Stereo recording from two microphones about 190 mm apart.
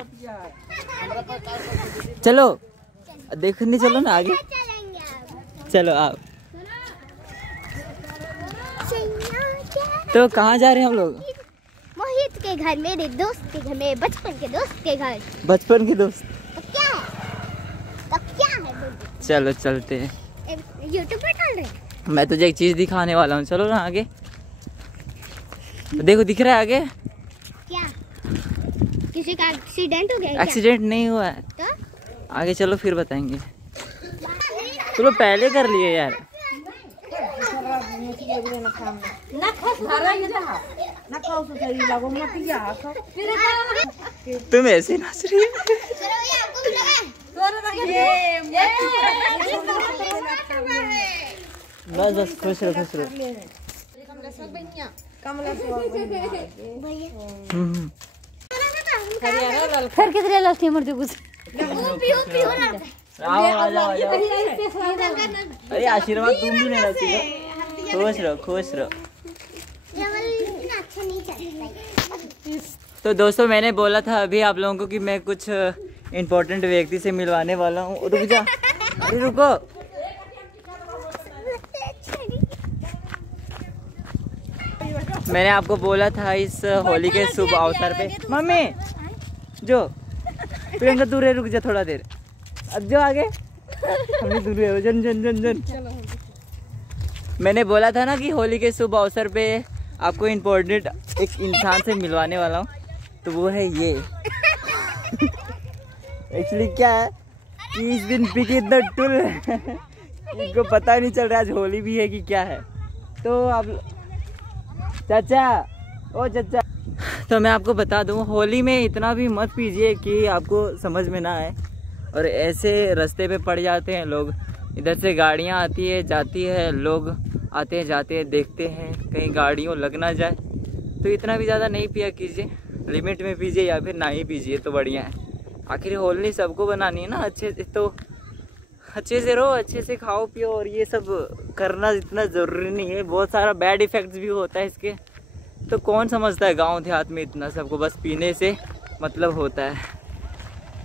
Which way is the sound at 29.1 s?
45° right (ahead or behind).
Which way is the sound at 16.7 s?
15° right (ahead or behind).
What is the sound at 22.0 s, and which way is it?
Speech, 15° right (ahead or behind).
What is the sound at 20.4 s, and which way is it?
Speech, 50° right (ahead or behind).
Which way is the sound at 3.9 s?
30° right (ahead or behind).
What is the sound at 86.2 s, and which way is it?
Speech, centre (ahead or behind).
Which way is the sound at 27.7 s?
40° right (ahead or behind).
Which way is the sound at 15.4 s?
20° right (ahead or behind).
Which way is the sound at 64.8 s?
55° left (ahead or behind).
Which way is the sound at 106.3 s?
15° right (ahead or behind).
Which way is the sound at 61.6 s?
50° left (ahead or behind).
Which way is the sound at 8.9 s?
50° right (ahead or behind).